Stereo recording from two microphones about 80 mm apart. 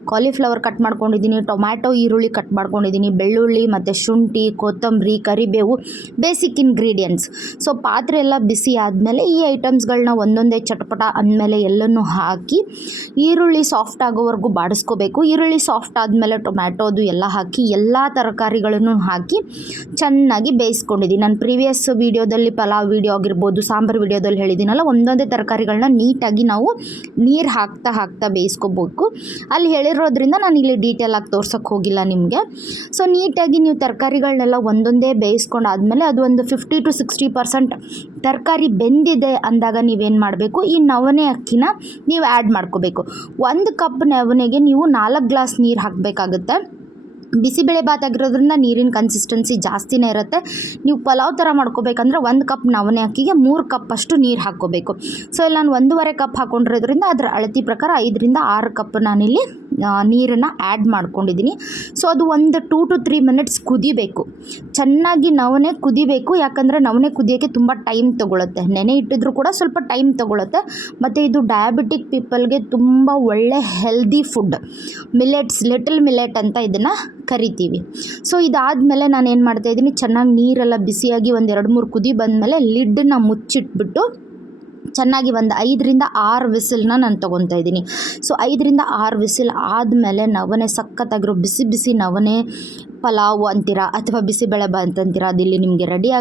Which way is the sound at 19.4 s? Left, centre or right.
Right.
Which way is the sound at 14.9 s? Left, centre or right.
Right.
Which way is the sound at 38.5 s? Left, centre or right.
Right.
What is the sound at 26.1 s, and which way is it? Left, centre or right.
Speech, right.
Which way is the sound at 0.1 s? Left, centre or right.
Right.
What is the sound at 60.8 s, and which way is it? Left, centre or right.
A woman's voice, right.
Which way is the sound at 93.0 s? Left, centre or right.
Right.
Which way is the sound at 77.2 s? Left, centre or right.
Right.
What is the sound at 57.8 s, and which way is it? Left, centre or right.
A woman's voice, right.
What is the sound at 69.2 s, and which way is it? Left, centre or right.
A woman's voice, right.